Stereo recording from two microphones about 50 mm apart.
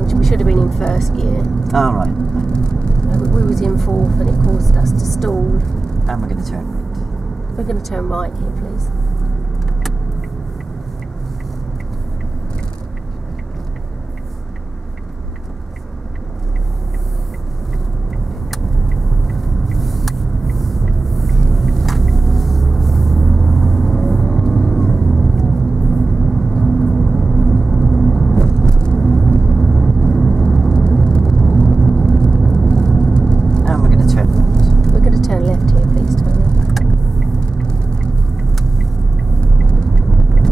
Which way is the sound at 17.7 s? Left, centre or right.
Centre.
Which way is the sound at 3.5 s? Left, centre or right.
Centre.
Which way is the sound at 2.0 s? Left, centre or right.
Centre.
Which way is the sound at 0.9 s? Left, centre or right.
Centre.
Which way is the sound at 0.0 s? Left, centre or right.
Centre.